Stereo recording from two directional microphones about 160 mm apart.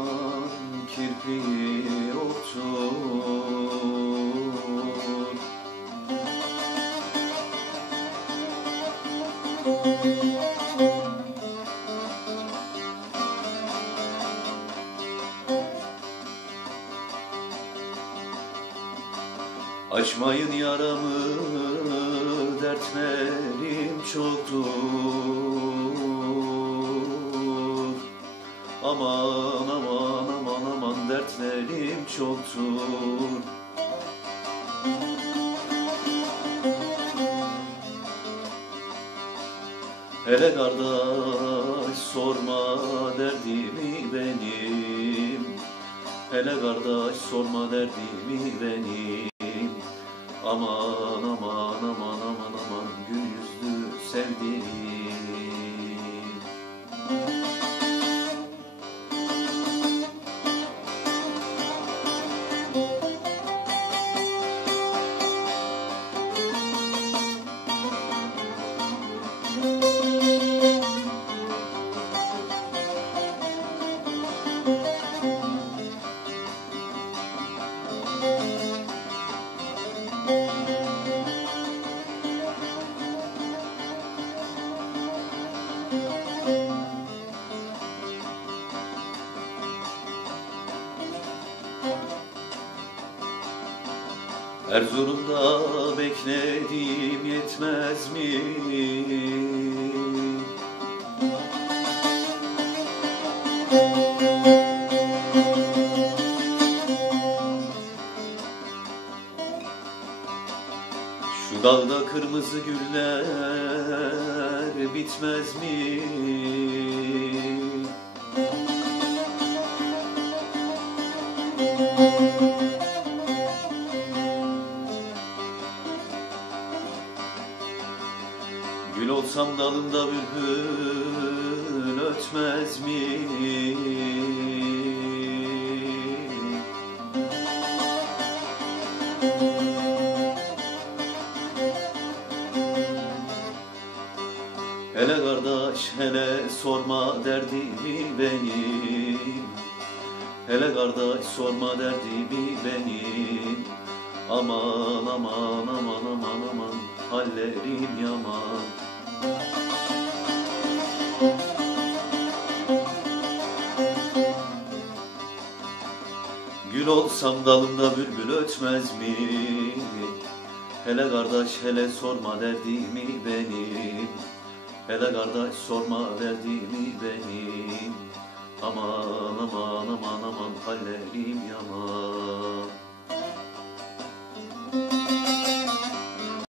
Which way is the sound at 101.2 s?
15° left (ahead or behind).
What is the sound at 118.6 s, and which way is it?
Music, 15° left (ahead or behind).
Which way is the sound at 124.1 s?
15° left (ahead or behind).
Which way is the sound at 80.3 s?
15° left (ahead or behind).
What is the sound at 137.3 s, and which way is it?
Music, 15° left (ahead or behind).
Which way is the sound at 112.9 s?
5° left (ahead or behind).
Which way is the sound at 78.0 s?
15° left (ahead or behind).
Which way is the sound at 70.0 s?
15° left (ahead or behind).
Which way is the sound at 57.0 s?
15° left (ahead or behind).